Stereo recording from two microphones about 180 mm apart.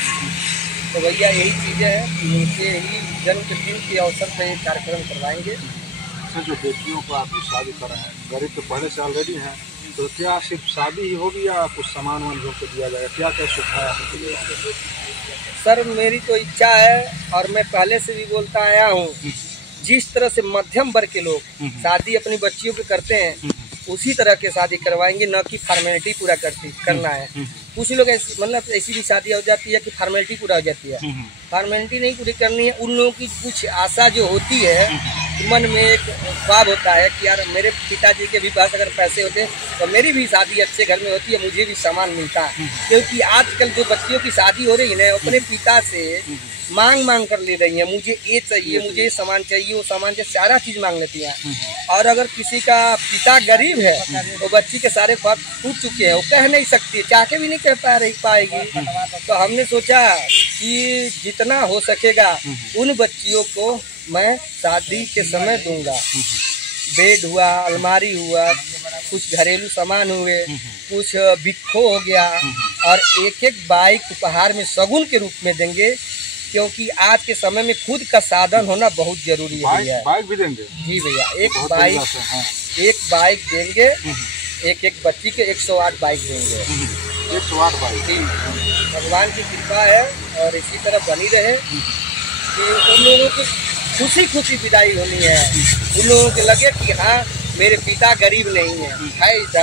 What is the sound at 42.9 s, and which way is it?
Speech, 30° right (ahead or behind).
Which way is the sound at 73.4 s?
30° right (ahead or behind).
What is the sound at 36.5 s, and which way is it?
Speech, 30° right (ahead or behind).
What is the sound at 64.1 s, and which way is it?
Speech, 30° right (ahead or behind).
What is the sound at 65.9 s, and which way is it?
Speech, 70° right (ahead or behind).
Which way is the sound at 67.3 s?
30° right (ahead or behind).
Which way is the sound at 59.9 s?
30° right (ahead or behind).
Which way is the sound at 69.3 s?
25° right (ahead or behind).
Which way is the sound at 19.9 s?
20° right (ahead or behind).